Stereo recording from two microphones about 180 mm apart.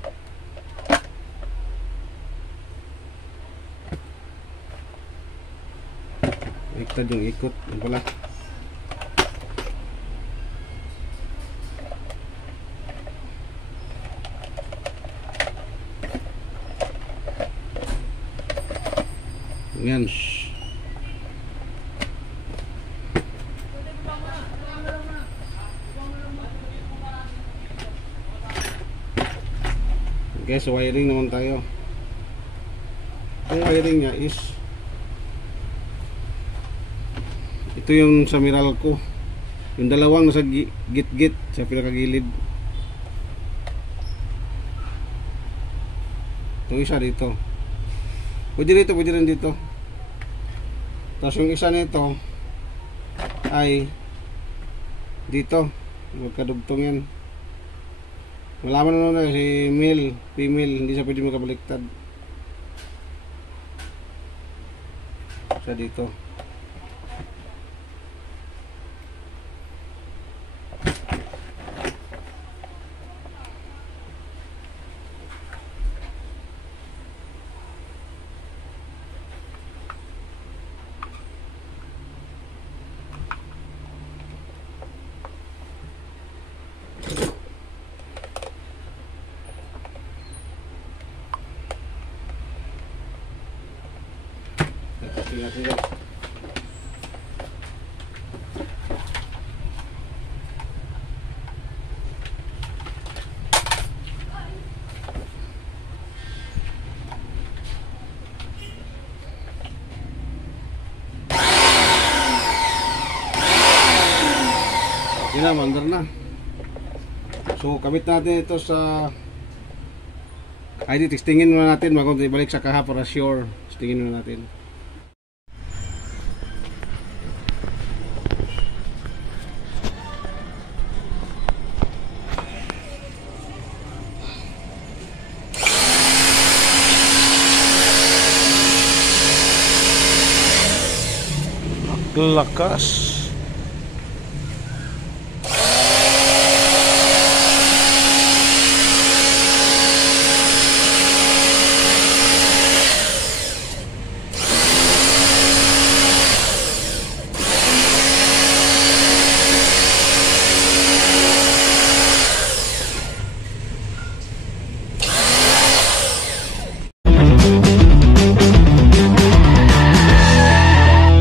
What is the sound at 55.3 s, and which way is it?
Speech, 60° left (ahead or behind).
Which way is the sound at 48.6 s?
65° left (ahead or behind).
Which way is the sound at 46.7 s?
65° left (ahead or behind).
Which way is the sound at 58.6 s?
60° left (ahead or behind).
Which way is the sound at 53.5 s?
60° left (ahead or behind).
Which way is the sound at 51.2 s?
60° left (ahead or behind).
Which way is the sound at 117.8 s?
60° left (ahead or behind).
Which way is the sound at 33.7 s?
55° left (ahead or behind).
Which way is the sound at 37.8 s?
65° left (ahead or behind).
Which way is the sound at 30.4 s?
60° left (ahead or behind).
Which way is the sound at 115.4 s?
65° left (ahead or behind).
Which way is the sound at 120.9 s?
65° left (ahead or behind).